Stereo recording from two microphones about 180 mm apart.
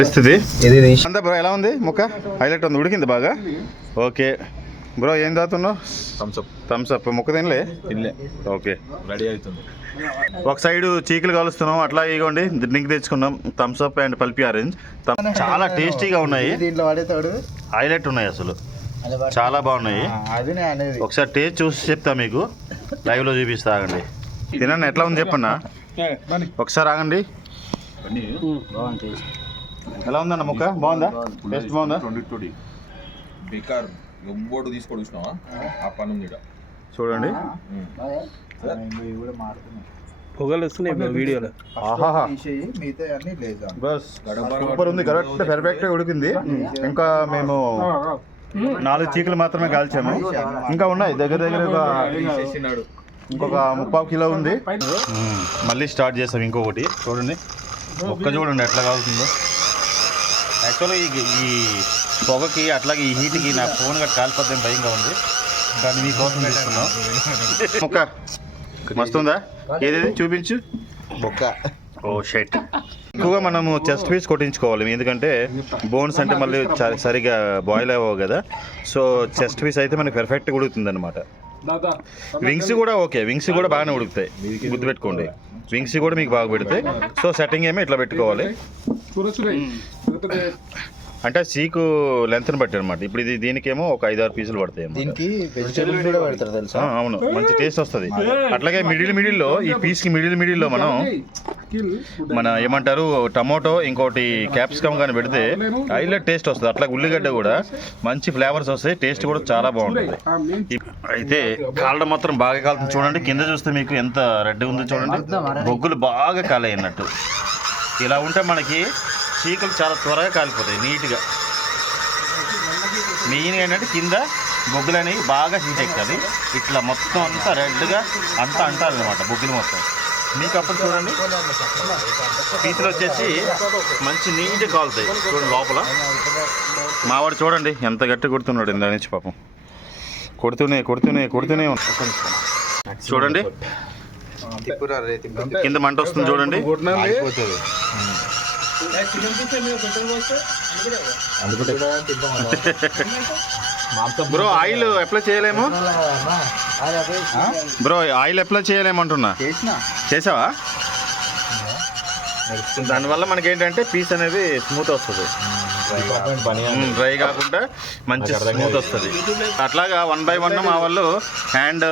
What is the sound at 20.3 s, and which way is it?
Speech, 40° left (ahead or behind).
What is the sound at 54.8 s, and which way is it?
Speech, 25° right (ahead or behind).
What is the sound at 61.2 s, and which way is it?
Speech, 35° right (ahead or behind).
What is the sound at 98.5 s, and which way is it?
Speech, 5° left (ahead or behind).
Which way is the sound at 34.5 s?
80° left.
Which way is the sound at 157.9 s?
30° left (ahead or behind).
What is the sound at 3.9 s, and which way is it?
A man's voice, 5° left (ahead or behind).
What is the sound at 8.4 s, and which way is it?
A man's voice, 10° left (ahead or behind).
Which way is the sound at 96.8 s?
5° left (ahead or behind).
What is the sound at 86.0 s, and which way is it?
Speech, 5° left (ahead or behind).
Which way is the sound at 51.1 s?
30° left (ahead or behind).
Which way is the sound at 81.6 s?
55° right (ahead or behind).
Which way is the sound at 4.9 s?
20° left (ahead or behind).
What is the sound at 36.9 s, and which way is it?
A man's voice, 10° left (ahead or behind).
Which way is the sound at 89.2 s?
55° right (ahead or behind).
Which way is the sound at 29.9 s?
Centre (ahead or behind).